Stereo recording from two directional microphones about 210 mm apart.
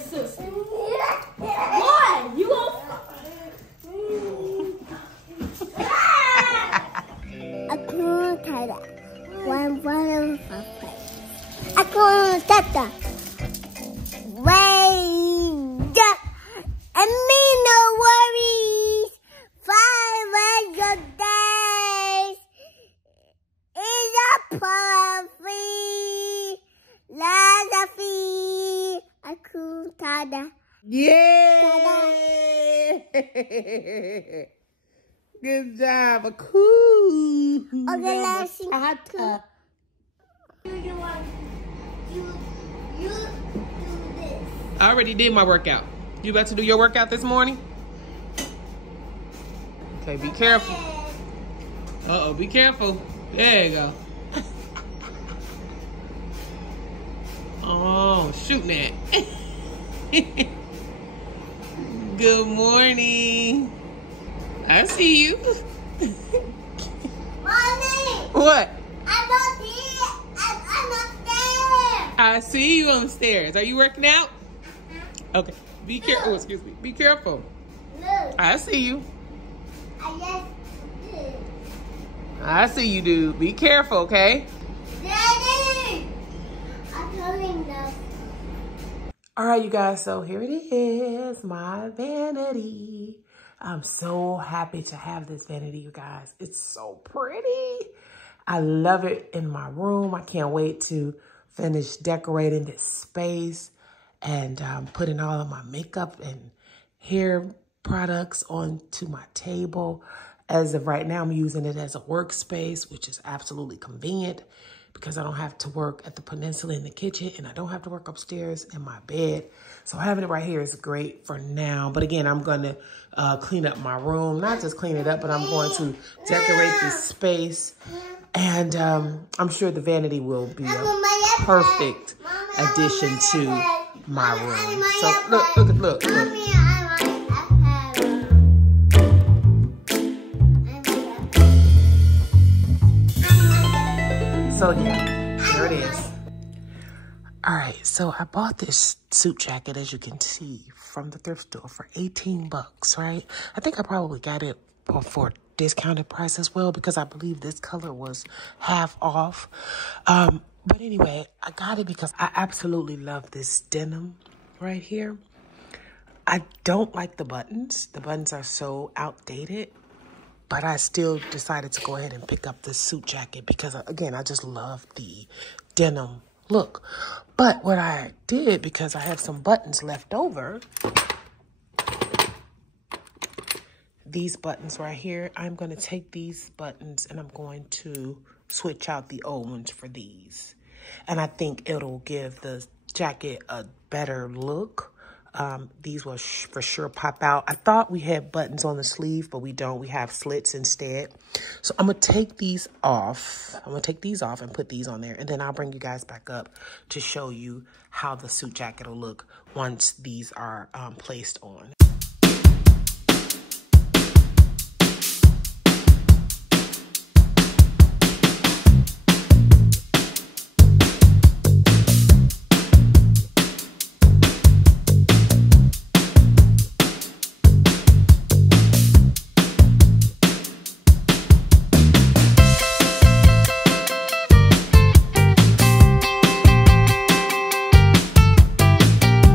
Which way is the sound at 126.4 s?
Centre (ahead or behind).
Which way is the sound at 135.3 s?
15° right (ahead or behind).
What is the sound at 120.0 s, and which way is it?
A woman's voice, 10° right (ahead or behind).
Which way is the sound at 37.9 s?
5° right (ahead or behind).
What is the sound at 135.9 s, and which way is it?
Music, centre (ahead or behind).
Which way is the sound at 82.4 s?
20° right (ahead or behind).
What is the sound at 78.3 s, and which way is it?
A woman's voice, 25° right (ahead or behind).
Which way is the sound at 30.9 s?
45° left (ahead or behind).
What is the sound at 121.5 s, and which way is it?
Speech, 25° right (ahead or behind).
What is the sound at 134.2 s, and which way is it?
A child's voice, 5° right (ahead or behind).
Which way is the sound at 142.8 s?
Centre (ahead or behind).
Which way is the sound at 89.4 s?
10° right (ahead or behind).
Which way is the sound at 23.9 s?
10° left (ahead or behind).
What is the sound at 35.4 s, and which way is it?
Speech, 40° left (ahead or behind).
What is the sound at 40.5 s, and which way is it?
Cat, centre (ahead or behind).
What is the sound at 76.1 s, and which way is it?
A woman's voice, 35° right (ahead or behind).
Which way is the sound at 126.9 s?
20° right (ahead or behind).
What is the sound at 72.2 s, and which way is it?
A woman's voice, 30° right (ahead or behind).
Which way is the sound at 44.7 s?
35° right (ahead or behind).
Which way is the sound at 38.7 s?
50° left (ahead or behind).